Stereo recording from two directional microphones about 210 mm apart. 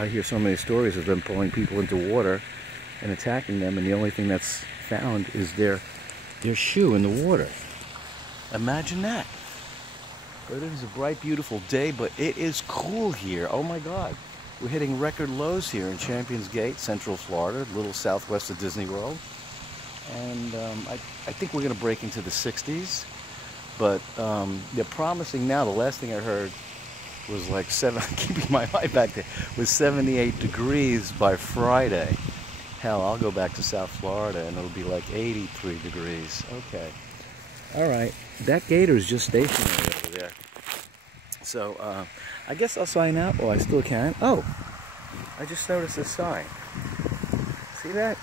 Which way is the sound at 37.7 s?
45° right (ahead or behind).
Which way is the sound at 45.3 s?
5° right (ahead or behind).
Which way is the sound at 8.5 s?
5° right (ahead or behind).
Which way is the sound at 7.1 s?
50° right (ahead or behind).